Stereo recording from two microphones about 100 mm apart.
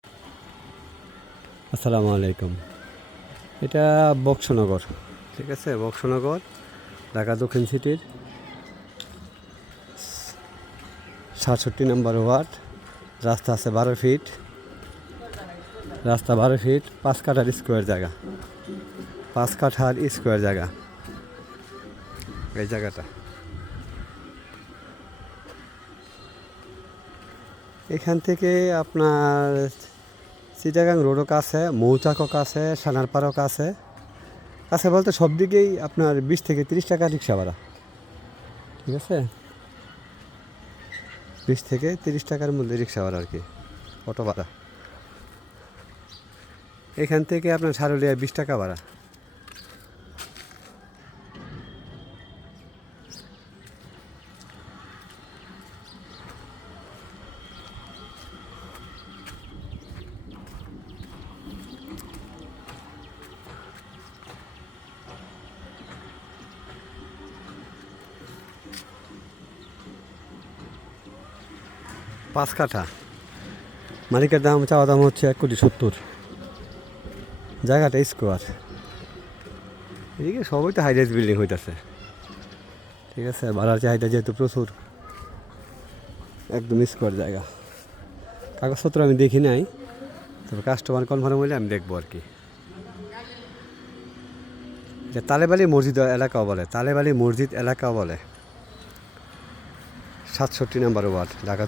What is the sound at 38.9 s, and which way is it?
Speech, 50° right (ahead or behind).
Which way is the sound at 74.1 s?
25° right (ahead or behind).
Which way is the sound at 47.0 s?
25° right (ahead or behind).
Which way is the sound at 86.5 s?
35° right (ahead or behind).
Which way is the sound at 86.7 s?
50° right (ahead or behind).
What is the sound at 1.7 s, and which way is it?
Speech, 70° right (ahead or behind).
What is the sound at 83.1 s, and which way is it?
Speech, 40° right (ahead or behind).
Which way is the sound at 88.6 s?
55° right (ahead or behind).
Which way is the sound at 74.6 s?
45° right (ahead or behind).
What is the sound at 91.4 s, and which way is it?
Speech, 10° right (ahead or behind).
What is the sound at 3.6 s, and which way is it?
Speech, 60° right (ahead or behind).